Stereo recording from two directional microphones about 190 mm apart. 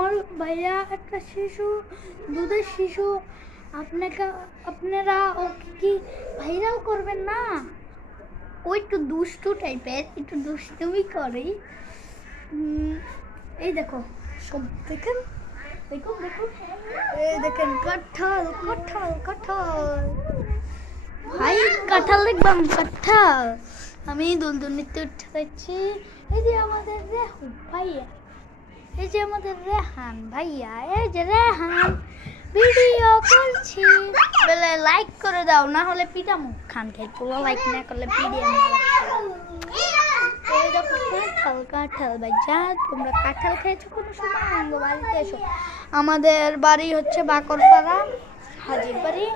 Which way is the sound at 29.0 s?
5° right (ahead or behind).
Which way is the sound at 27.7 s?
30° left (ahead or behind).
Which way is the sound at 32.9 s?
5° left (ahead or behind).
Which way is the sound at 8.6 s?
Centre (ahead or behind).